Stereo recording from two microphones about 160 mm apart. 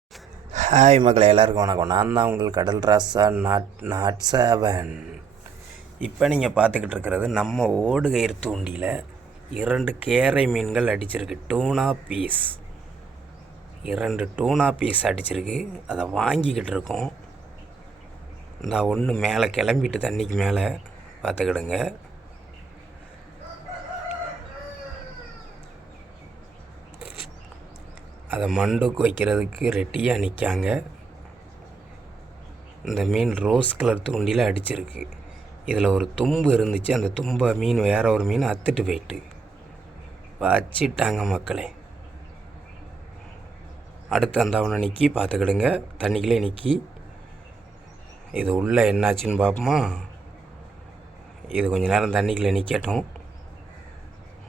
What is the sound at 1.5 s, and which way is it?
Speech, 20° right (ahead or behind).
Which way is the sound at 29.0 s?
10° right (ahead or behind).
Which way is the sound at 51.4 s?
10° right (ahead or behind).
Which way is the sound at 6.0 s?
5° right (ahead or behind).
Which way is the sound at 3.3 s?
15° right (ahead or behind).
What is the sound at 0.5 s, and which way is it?
Speech, 45° right (ahead or behind).